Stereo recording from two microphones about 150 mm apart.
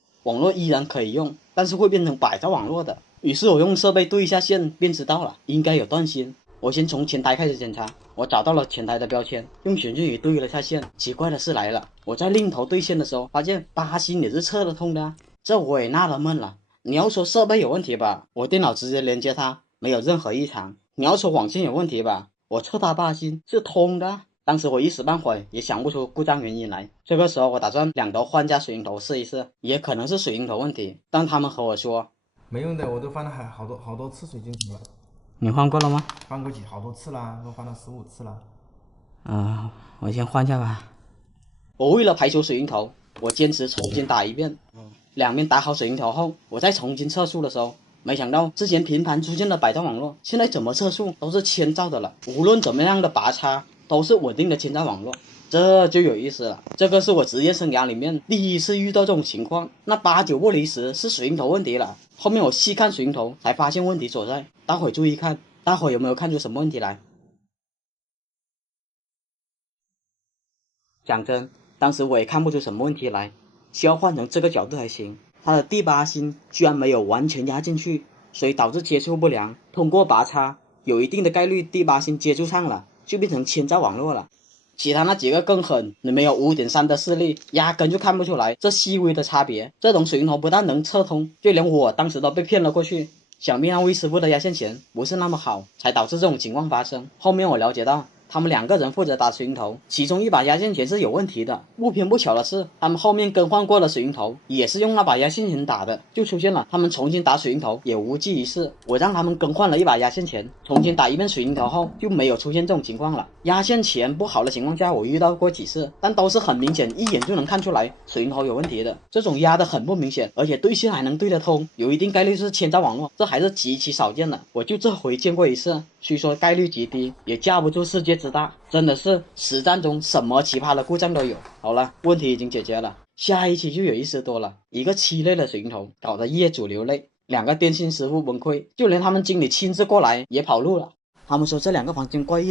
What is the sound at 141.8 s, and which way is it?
Speech, 40° left (ahead or behind).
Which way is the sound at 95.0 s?
25° left (ahead or behind).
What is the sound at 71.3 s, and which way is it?
Speech, 50° left (ahead or behind).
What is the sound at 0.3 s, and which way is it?
Speech, 30° left (ahead or behind).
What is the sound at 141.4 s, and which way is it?
Speech, 15° left (ahead or behind).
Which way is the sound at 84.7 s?
30° left (ahead or behind).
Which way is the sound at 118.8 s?
30° left (ahead or behind).